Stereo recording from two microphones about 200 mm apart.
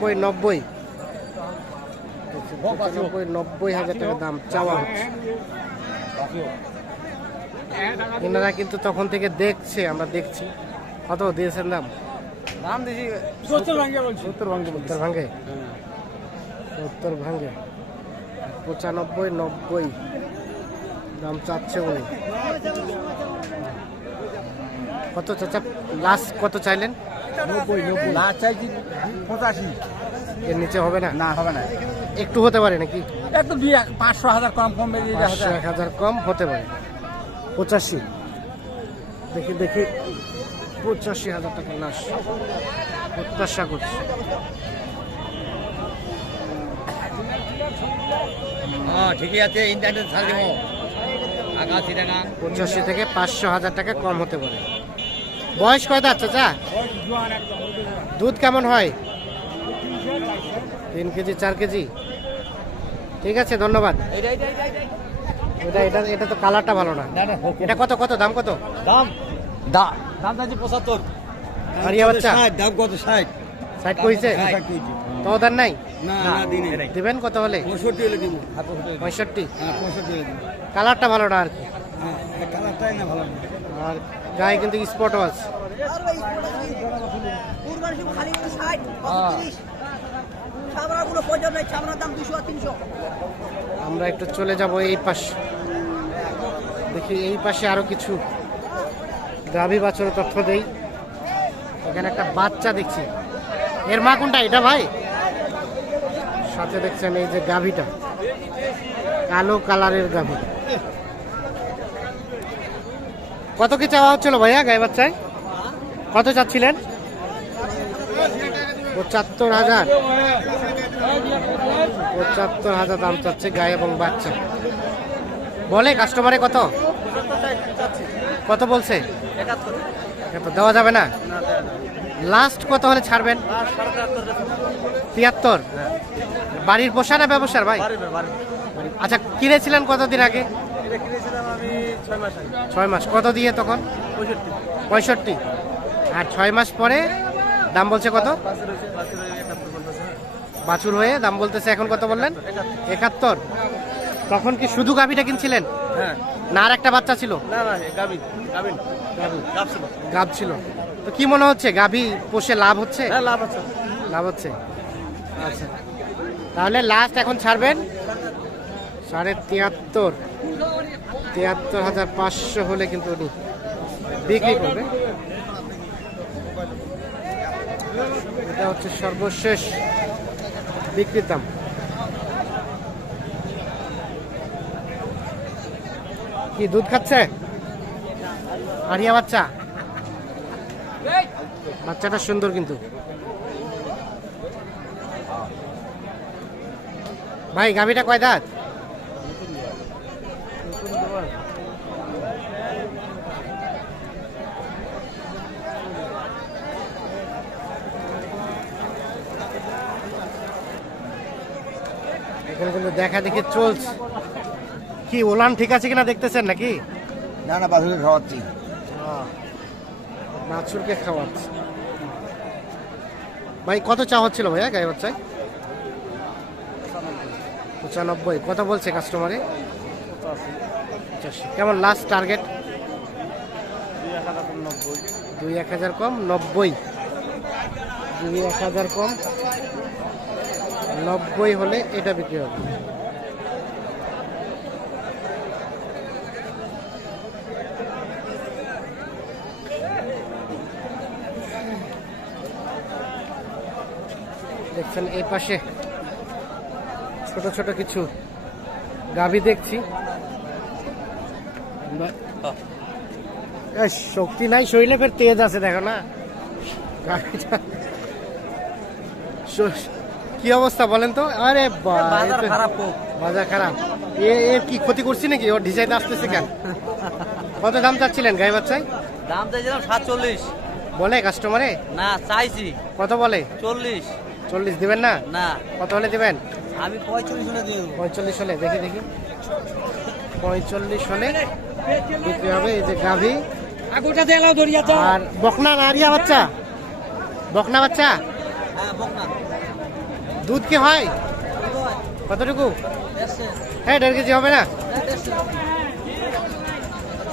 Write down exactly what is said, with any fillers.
নব্বই পঁচানব্বই নব্বই হাজার টাকা দাম চাওয়া হচ্ছে। এনারা কিন্তু তখন থেকে দেখছে, আমরা দেখছি। কত দিয়েছেন দাম? দাম দিয়েছি সত্তর ভাঙ্গে বলছি। সত্তর ভাঙ্গে সত্তর ভাঙ্গে সত্তর ভাঙ্গে পঁচানব্বই নব্বই দাম চাচ্ছে উনি। কত চাচা লাস্ট কত চাইলেন? নব্বই নব্বই লাস্ট চাইছি পঁচাশি। এর নিচে হবে না? না হবে না, একটু হতে পারে নাকি? একটু পাঁচশো হাজার কম কম এক হাজার কম হতে পারে। পঁচাশি দেখি দেখি পঁচাশি হাজার টাকা লাশ প্রত্যাশা করছি। হ্যাঁ ঠিকই আছে, ইন্টারনেট ছাড়ব আকাশি টাকা পঁচাশি থেকে পাঁচশো হাজার টাকা কম হতে পারে। বয়স কয় দাঁত চাচা? দুধ কেমন হয়? তিন কেজি চার কেজি। ঠিক আছে ধন্যবাদ। এটা এটা এটা তো কালারটা ভালো না। এটা কত কত দাম? কত দাম? দাম দাম আছে পঁচাত্তর। আরিয়া বাচ্চা দাম কত? ষাট। ষাট কইছে তো ওদার নাই? না দিবেন কত হলে? পঁয়ষট্টি হলে দিব। পঁয়ষট্টি? হ্যাঁ পঁয়ষট্টি হলে দিব। কালারটা ভালো না আর কি? হ্যাঁ কালারটাই না ভালো। আর গায়ে কিন্তু স্পটও আছে। আমরা একটু চলে যাব এই পাশে, দেখি এই পাশে আরো কিছু গাভী বাছুরের তথ্য দেই। এখানে একটা বাচ্চা দেখছি, এর মা কোনটা? এটা ভাই সাথে দেখছেন এই যে গাভীটা, কালো কালারের গাভী। কত কি চাওয়া হচ্ছিল ভাইয়া গায়ে বাচ্চায়? কত চাচ্ছিলেন? পঁচাত্তর হাজার। পঁচাত্তর হাজার দাম চাচ্ছে গায়ে এবং বাচ্চা। বলে কাস্টমারে কত কত বলছে? দেওয়া যাবে না? লাস্ট কত হলে ছাড়বেন? তিয়াত্তর। বাড়ির পোষা না ব্যবসার ভাই? আচ্ছা কিনেছিলেন কতদিন আগে? ছয় মাস। কত দিয়ে তখন? পঁয়ষট্টি। আর ছয় মাস পরে দাম বলছে কত? বাছুর হয়ে দাম বলতেছে এখন কত বললেন? একাত্তর। তখন কি শুধু গাভীটা কিনছিলেন? না আর একটা বাচ্চা ছিল? গাভ ছিল। তো কি মনে হচ্ছে গাভী পোষে লাভ হচ্ছে? লাভ হচ্ছে লাভ হচ্ছে। আচ্ছা তাহলে লাস্ট এখন ছাড়বেন সাড়ে তিয়াত্তর তিয়াত্তর হাজার পাঁচশো হলে কিন্তু উনি বিক্রি করবে। এটা হচ্ছে সর্বশেষ বিক্রির দাম। কি দুধ খাচ্ছে? আরিয়া বাচ্চা, বাচ্চাটা সুন্দর কিন্তু। ভাই গাভীটা কয় দাঁত? এখন কিন্তু দেখা দেখি চলছে। কি ওলান ঠিক আছে কিনা দেখতেছেন নাকি? না না, বাছুরকে খাওয়াচ্ছি, বাছুরকে খাওয়াচ্ছি। ভাই কত চা হচ্ছিল ভাইয়া গায়ে বাচ্চায়? পঁচানব্বই। কত বলছে কাস্টমারে? পঁচাশি। কেমন লাস্ট টার্গেট? দুই এক হাজার কম নব্বই। দুই এক হাজার কম নব্বই হলে এটা বিক্রি হবে। দেখছেন এই পাশে ছোট ছোট কিছু গাভী দেখছি। শক্তি নাই শরীরে, ফের তেজ আছে দেখো না গাভীটা। কি অবস্থা বলেন তো? আরে বাজার খারাপ, বাজার খারাপ। এর কি ক্ষতি করছি নাকি? ওর ডিজাইন আসতেছে কেন? কত দাম চাচ্ছিলেন গায়ে বাচ্চায়? দাম চাইছিলাম সাতচল্লিশ। বলে কাস্টমারে? না চাইছি। কত বলে? চল্লিশ। চল্লিশ দিবেন না? না। কত হলে দিবেন? আমি পঁয়তাল্লিশ হলে দিয়ে দেবো। পঁয়তাল্লিশ হলে দেখি দেখি পঁয়তাল্লিশ হলে বিক্রি হবে। এই যে গাভী আর বকনা না আরিয়া বাচ্চা? বকনা বাচ্চা। দুধ কি হয়? কতটুকু? হ্যাঁ দেড় কেজি হবে না?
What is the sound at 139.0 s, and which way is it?
A man's voice, centre (ahead or behind).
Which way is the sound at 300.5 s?
Centre (ahead or behind).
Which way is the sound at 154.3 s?
10° left (ahead or behind).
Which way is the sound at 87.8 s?
10° left (ahead or behind).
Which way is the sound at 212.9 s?
Centre (ahead or behind).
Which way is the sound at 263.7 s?
15° left (ahead or behind).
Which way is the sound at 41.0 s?
5° left (ahead or behind).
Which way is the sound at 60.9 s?
Centre (ahead or behind).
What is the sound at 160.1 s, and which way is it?
Speech, centre (ahead or behind).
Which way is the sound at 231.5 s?
5° right (ahead or behind).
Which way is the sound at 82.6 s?
60° left (ahead or behind).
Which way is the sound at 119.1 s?
5° right (ahead or behind).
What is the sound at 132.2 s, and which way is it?
A man's voice, centre (ahead or behind).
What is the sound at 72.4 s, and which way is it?
A man's voice, 40° left (ahead or behind).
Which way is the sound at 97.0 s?
Centre (ahead or behind).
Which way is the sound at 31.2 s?
15° left (ahead or behind).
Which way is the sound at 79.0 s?
Centre (ahead or behind).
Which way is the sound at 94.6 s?
Centre (ahead or behind).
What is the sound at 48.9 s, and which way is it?
Speech, 60° right (ahead or behind).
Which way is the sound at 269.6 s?
5° right (ahead or behind).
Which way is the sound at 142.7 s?
Centre (ahead or behind).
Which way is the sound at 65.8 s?
15° right (ahead or behind).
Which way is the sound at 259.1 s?
5° left (ahead or behind).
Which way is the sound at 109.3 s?
5° right (ahead or behind).